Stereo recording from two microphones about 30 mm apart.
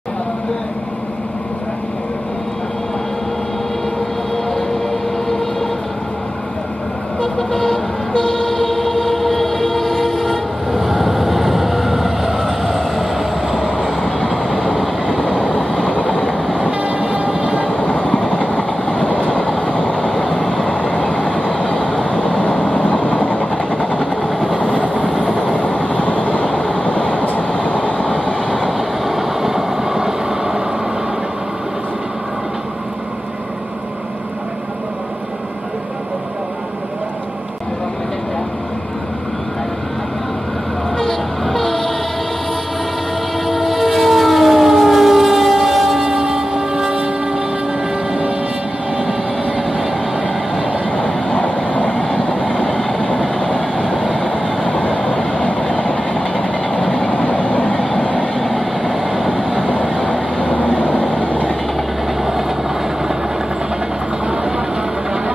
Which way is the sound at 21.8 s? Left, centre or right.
Left.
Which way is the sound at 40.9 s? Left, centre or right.
Centre.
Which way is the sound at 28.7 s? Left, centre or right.
Centre.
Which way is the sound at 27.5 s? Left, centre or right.
Left.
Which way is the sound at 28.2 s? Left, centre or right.
Right.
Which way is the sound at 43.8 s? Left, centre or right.
Centre.